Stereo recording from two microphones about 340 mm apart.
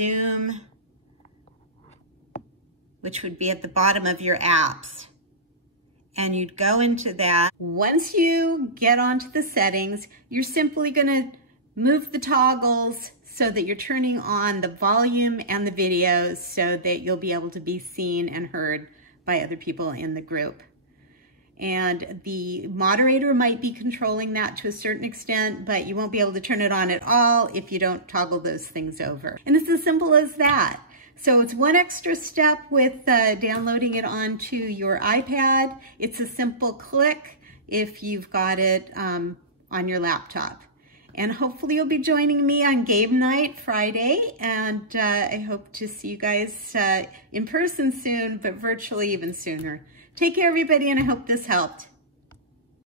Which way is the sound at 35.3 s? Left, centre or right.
Right.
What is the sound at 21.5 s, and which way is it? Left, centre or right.
Speech, right.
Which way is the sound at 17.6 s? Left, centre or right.
Right.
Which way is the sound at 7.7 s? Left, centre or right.
Right.